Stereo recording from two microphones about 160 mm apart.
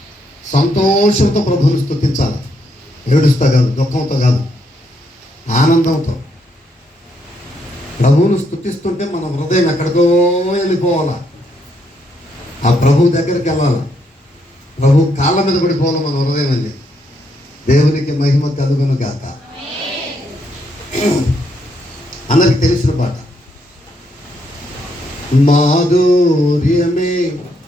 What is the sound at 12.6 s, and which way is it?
A man's voice, 45° left (ahead or behind).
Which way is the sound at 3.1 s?
50° left (ahead or behind).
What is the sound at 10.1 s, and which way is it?
A man's voice, 45° left (ahead or behind).